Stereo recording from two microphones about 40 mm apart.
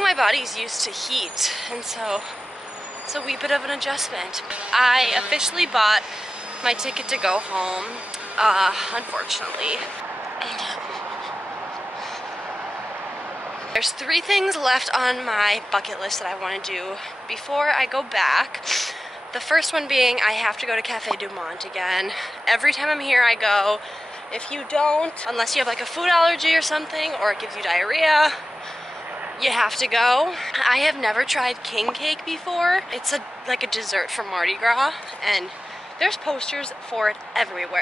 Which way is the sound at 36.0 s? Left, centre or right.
Centre.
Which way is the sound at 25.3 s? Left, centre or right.
Centre.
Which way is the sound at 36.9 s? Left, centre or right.
Centre.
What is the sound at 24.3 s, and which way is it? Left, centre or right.
Speech, left.